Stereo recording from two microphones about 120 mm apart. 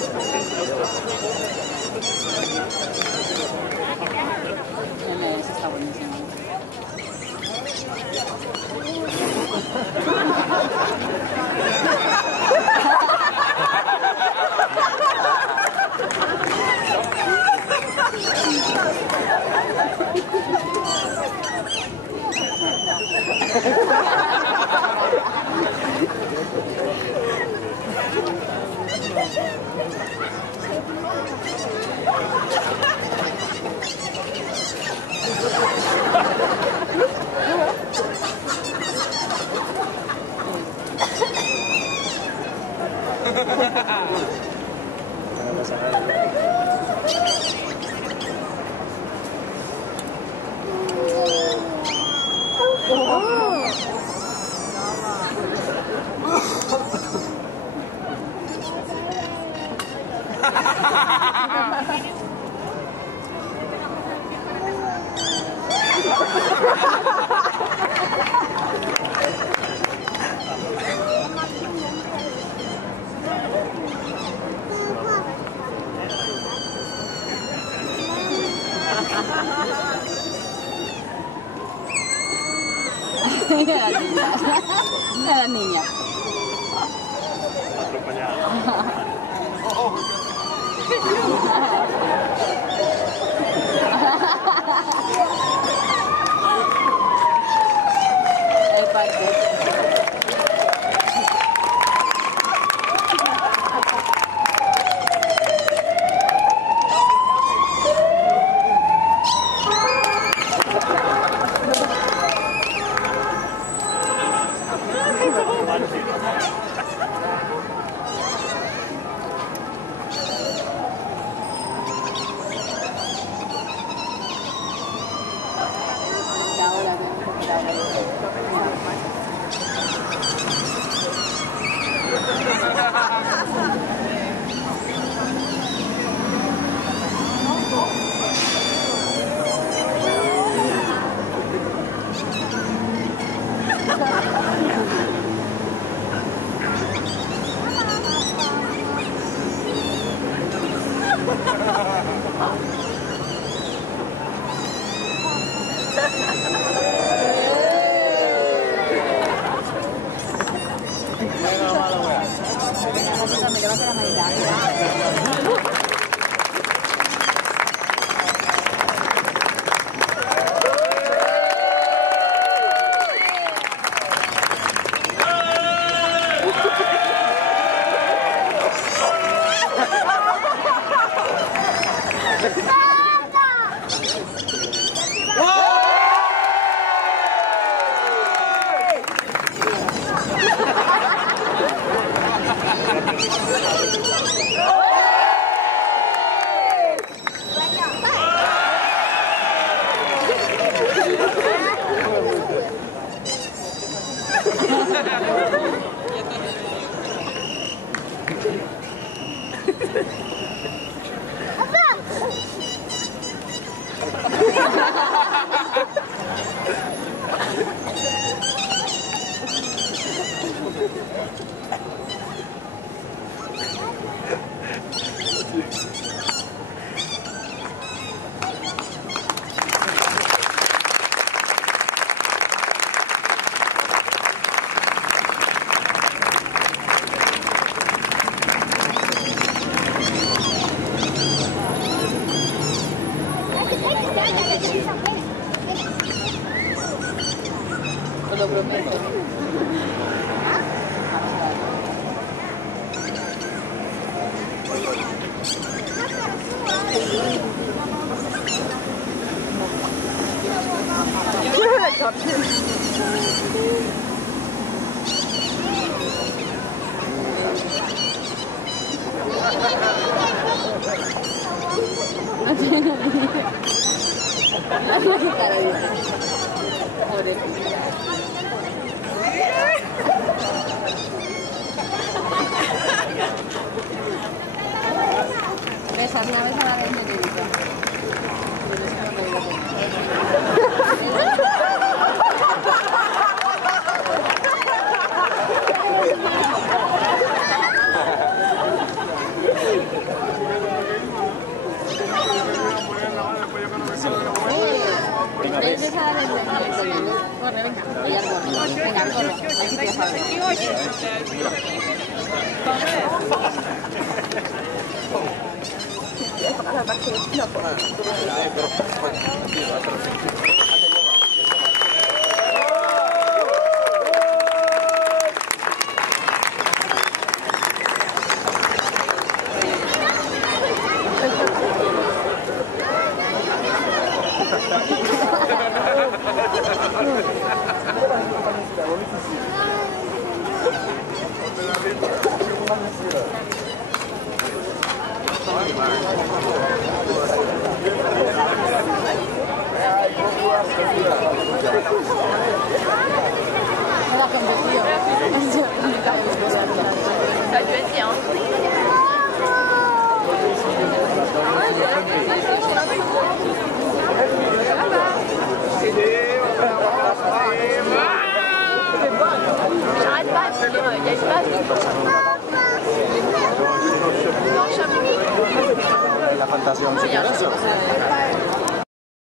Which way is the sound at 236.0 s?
25° right (ahead or behind).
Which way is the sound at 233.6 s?
35° right (ahead or behind).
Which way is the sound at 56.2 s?
25° left (ahead or behind).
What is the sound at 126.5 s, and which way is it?
Cat, 25° right (ahead or behind).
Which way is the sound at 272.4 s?
25° right (ahead or behind).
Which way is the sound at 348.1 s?
25° right (ahead or behind).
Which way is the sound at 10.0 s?
25° right (ahead or behind).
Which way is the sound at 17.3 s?
20° left (ahead or behind).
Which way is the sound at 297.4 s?
20° left (ahead or behind).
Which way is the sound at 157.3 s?
25° right (ahead or behind).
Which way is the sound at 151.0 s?
15° left (ahead or behind).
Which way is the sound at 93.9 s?
25° right (ahead or behind).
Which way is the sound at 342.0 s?
20° right (ahead or behind).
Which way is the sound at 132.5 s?
20° left (ahead or behind).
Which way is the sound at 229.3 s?
20° right (ahead or behind).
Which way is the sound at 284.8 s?
25° right (ahead or behind).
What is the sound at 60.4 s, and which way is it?
Chatter, 20° left (ahead or behind).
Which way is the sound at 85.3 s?
25° right (ahead or behind).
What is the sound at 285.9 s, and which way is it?
Speech, 30° right (ahead or behind).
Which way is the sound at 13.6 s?
25° left (ahead or behind).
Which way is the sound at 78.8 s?
15° right (ahead or behind).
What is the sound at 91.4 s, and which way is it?
Chatter, 25° right (ahead or behind).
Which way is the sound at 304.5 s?
25° right (ahead or behind).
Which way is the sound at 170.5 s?
20° right (ahead or behind).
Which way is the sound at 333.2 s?
20° right (ahead or behind).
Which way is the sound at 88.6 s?
25° right (ahead or behind).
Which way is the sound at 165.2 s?
15° right (ahead or behind).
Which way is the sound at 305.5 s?
25° right (ahead or behind).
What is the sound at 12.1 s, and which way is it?
Snicker, 20° left (ahead or behind).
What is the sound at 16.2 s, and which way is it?
Chatter, 25° right (ahead or behind).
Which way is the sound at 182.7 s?
25° right (ahead or behind).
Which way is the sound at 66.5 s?
20° left (ahead or behind).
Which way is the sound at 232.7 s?
25° right (ahead or behind).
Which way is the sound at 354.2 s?
25° right (ahead or behind).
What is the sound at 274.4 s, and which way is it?
Speech, 25° right (ahead or behind).